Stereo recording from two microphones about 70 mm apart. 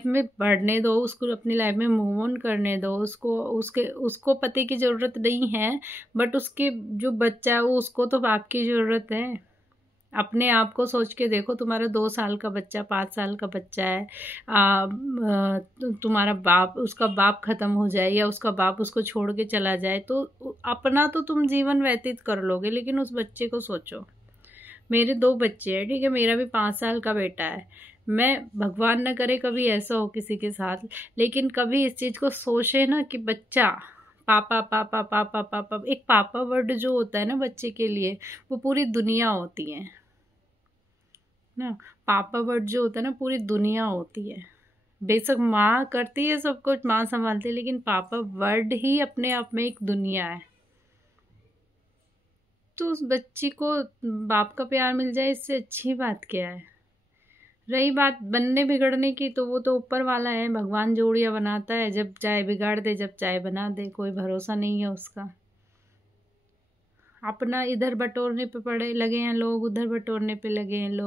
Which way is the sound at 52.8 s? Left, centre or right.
Right.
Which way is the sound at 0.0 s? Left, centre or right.
Right.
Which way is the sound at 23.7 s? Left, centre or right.
Right.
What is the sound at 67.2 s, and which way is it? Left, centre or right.
Speech, right.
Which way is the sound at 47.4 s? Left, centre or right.
Right.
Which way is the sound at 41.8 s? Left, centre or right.
Right.